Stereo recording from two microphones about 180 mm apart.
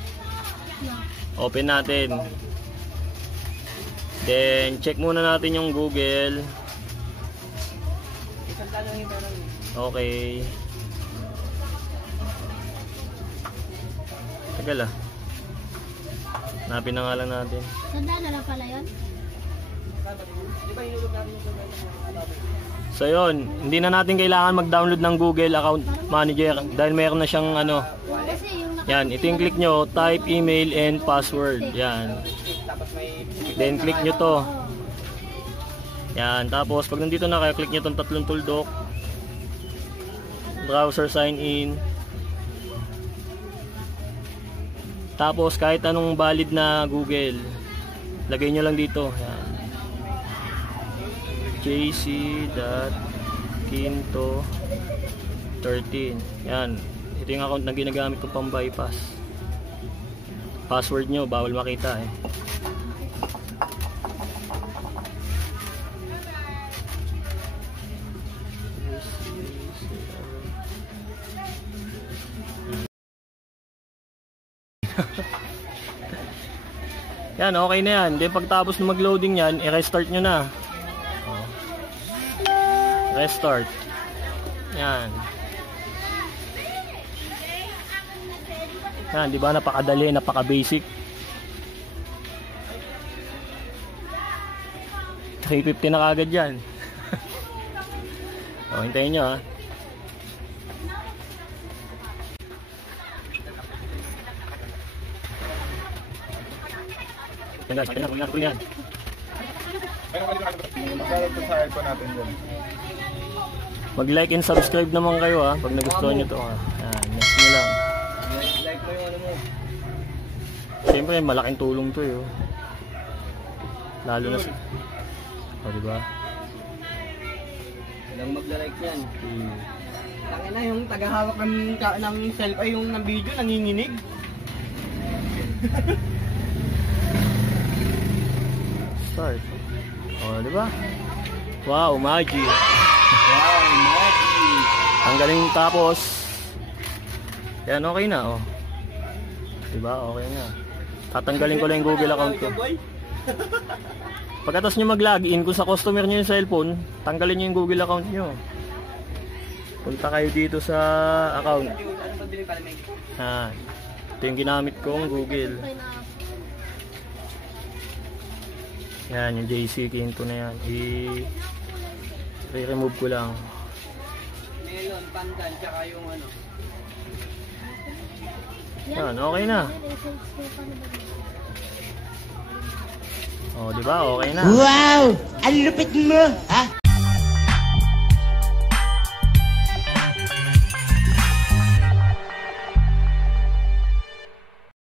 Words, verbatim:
Open natin. Then check muna natin yung Google. Okay. Tagal ah. Hanapin na nga lang natin. Sandaan na lang pala yun? So yun, hindi na natin kailangan mag-download ng Google Account Manager dahil mayroon na siyang ano. Yan, ito yung click nyo, type email and password. Yan. Then click nyo to. Yan, tapos pag nandito na kayo, click nyo itong tatlong tuldok. Browser sign in. Tapos kahit anong valid na Google, lagay nyo lang dito. Yan. j c dot quinto thirteen. Yan. Ito yung account na ginagamit ko pang bypass. Password nyo, bawal makita eh. Yan, okay na yan. Then pagtapos na mag-loading yan, i-restart nyo na. Restart. Yan. Yan, di ba napakadali, napaka-basic. three fifty na kagad yan. O, hintayin nyo ha. Yan guys, yan, yan, yan. Mag-like and subscribe naman kayo ha, pag nagustuhan nyo ito ha. Yan, next nyo lang. Like mo yung ano mo. Siyempre, malaking tulong to eh. Oh. Lalo na si... O, oh, diba? Walang magla-like yan. Hmm. Tangina na yung tagahawak ng, ng cellphone, yung ng video, nanginginig. Start. O, oh, diba? Wow, magic. Wow, magic. Ang galing. Tapos yan, okay na oh. Diba, okay na. Tatanggalin ko lang yung Google account ko. Pagkatapos nyo mag-login, kung sa customer nyo yung cellphone, tanggalin nyo yung Google account nyo. Punta kayo dito sa account. Ha, ito yung ginamit kong Google. Yan, yung J C Quinto na yan. I-remove ko lang. Melon, pandan, tsaka yung ano. Yan, okay na. Oh, diba? Okay na. Wow! Ang lupit mo! Ha?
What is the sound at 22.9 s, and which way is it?
Speech, centre (ahead or behind).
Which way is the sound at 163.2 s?
15° left (ahead or behind).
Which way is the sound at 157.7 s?
10° left (ahead or behind).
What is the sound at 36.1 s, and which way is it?
Speech, centre (ahead or behind).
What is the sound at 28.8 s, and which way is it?
Speech, centre (ahead or behind).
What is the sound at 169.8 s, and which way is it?
A man's voice, 20° left (ahead or behind).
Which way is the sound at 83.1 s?
10° left (ahead or behind).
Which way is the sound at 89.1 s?
20° left (ahead or behind).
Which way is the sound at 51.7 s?
5° right (ahead or behind).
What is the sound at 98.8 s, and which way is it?
Speech, 20° left (ahead or behind).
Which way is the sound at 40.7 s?
Centre (ahead or behind).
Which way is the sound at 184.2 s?
Centre (ahead or behind).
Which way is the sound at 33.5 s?
Centre (ahead or behind).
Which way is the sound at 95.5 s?
25° left (ahead or behind).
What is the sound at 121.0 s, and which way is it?
Speech, 25° left (ahead or behind).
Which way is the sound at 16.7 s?
Centre (ahead or behind).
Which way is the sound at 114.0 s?
25° left (ahead or behind).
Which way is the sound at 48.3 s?
Centre (ahead or behind).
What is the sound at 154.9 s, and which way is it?
A man's voice, 15° left (ahead or behind).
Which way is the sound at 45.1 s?
5° right (ahead or behind).